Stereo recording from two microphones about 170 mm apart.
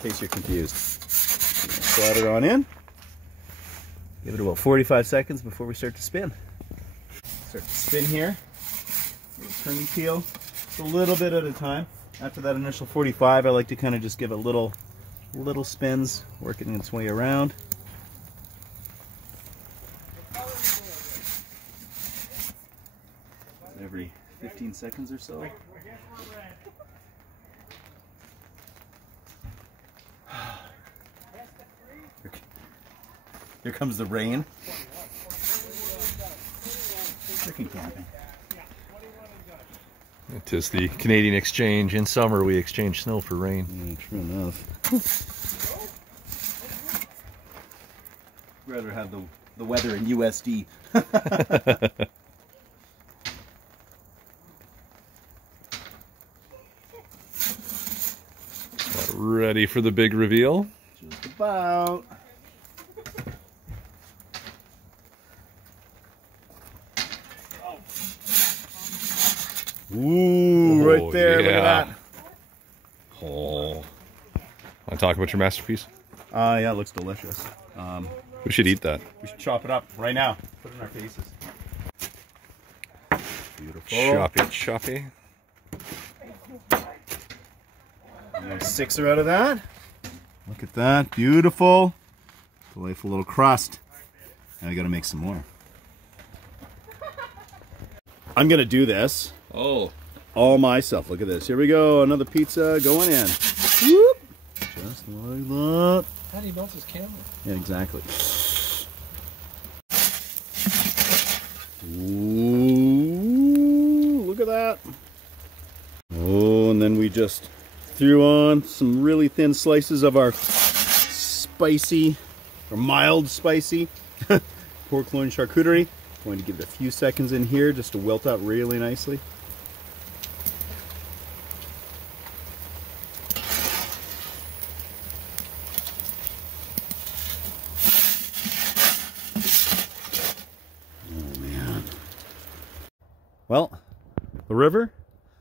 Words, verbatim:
in case you're confused. Slide it on in. Give it about forty-five seconds before we start to spin. Start to spin here. Little turning peel. Just a little bit at a time. After that initial forty-five, I like to kind of just give it little, little spins, working its way around. Every fifteen seconds or so. Here comes the rain. Freaking camping. It is the Canadian exchange. In summer we exchange snow for rain. Yeah, true enough. I'd rather have the, the weather in U S D. Ready for the big reveal? Just about. Ooh, oh, right there, yeah. Look at that. Oh. Want to talk about your masterpiece? Uh, yeah, it looks delicious. Um, we should eat that. We should chop it up right now. Put it in our faces. Beautiful. Choppy, choppy. Nice sixer out of that. Look at that. Beautiful. Delightful little crust. Now I got to make some more. I'm going to do this. Oh. All myself. Look at this. Here we go. Another pizza going in. Whoop. Just like that. How do you melt his camera? Yeah, exactly. Ooh, look at that. Oh, and then we just threw on some really thin slices of our spicy, or mild spicy, pork loin charcuterie. I'm going to give it a few seconds in here just to wilt out really nicely. Oh man. Well, the river,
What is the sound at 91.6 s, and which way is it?
Speech, 15° left (ahead or behind).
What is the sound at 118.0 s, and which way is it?
Speech, 5° right (ahead or behind).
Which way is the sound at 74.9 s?
Centre (ahead or behind).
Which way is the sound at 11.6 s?
5° right (ahead or behind).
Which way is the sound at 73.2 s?
30° right (ahead or behind).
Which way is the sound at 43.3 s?
15° right (ahead or behind).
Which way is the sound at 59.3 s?
Centre (ahead or behind).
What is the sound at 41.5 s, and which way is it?
Speech, centre (ahead or behind).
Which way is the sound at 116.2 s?
10° right (ahead or behind).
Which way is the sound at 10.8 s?
10° right (ahead or behind).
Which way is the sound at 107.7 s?
15° right (ahead or behind).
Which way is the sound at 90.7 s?
15° left (ahead or behind).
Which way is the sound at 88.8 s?
5° right (ahead or behind).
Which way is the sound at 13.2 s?
45° left (ahead or behind).